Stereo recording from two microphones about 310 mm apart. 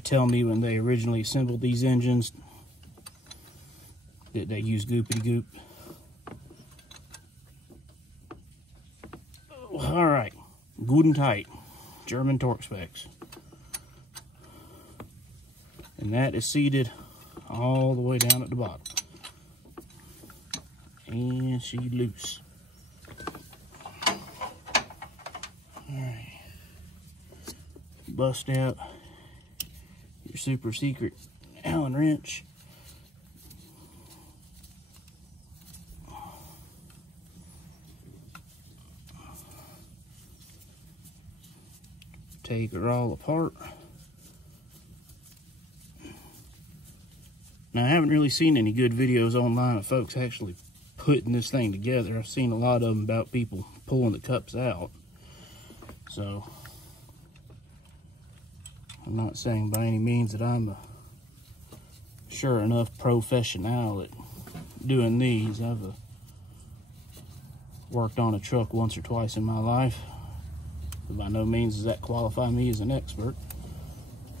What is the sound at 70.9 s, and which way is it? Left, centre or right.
Speech, left.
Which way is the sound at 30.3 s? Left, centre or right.
Left.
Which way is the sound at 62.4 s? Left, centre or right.
Left.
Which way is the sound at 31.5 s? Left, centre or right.
Left.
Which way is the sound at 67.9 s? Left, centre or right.
Left.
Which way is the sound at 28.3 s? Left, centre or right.
Left.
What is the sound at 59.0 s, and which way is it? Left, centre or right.
Speech, left.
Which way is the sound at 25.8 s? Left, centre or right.
Left.